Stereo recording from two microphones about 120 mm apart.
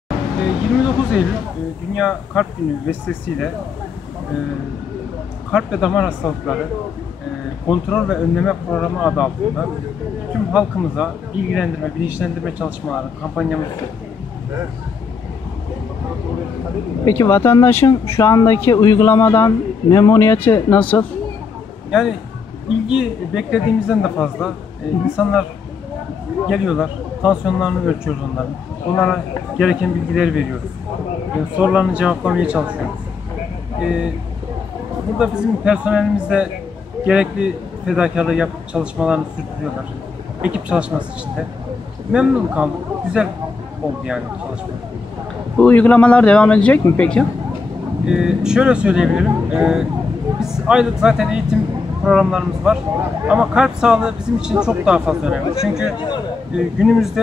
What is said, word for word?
yirmi dokuz Eylül Dünya Kalp Günü vesilesiyle kalp ve damar hastalıkları kontrol ve önleme programı adı altında tüm halkımıza bilgilendirme, bilinçlendirme çalışmaları, kampanyamız sürdürüyoruz. Peki vatandaşın şu andaki uygulamadan memnuniyeti nasıl? Yani ilgi beklediğimizden de fazla. Ee, insanlar geliyorlar, tansiyonlarını ölçüyoruz onların. Onlara gereken bilgileri veriyoruz. Ee, sorularını cevaplamaya çalışıyoruz. Ee, burada bizim personelimiz de gerekli fedakarlığı yapıp çalışmalarını sürdürüyorlar. Ekip çalışması içinde. Memnun kaldık. Güzel oldu yani çalışma. Bu uygulamalar devam edecek mi peki? Ee, şöyle söyleyebilirim. Ee, biz aylık zaten eğitim programlarımız var. Ama kalp sağlığı bizim için çok daha fazla önemli. Çünkü e, günümüzde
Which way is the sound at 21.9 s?
5° right (ahead or behind).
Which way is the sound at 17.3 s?
20° left (ahead or behind).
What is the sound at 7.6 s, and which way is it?
Speech, 5° right (ahead or behind).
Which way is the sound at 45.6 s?
10° left (ahead or behind).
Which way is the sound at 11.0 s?
10° right (ahead or behind).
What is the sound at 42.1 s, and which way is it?
Speech, 10° right (ahead or behind).